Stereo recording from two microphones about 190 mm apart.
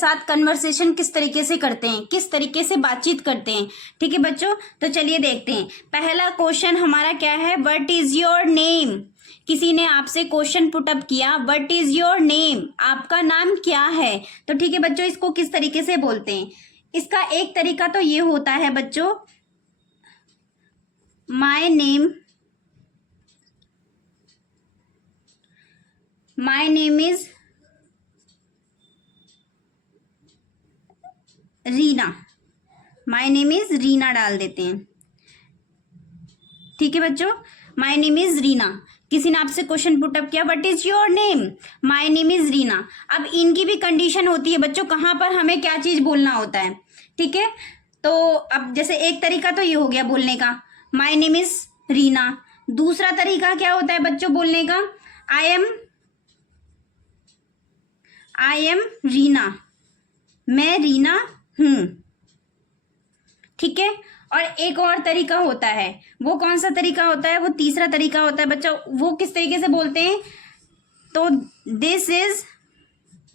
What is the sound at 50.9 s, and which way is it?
A woman's voice, 40° left (ahead or behind).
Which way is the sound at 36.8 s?
50° left (ahead or behind).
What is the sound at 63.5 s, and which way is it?
A woman's voice, 40° left (ahead or behind).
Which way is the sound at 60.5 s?
50° left (ahead or behind).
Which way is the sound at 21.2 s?
55° left (ahead or behind).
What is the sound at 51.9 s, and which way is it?
A woman's voice, 50° left (ahead or behind).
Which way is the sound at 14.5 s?
50° left (ahead or behind).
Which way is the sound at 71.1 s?
45° left (ahead or behind).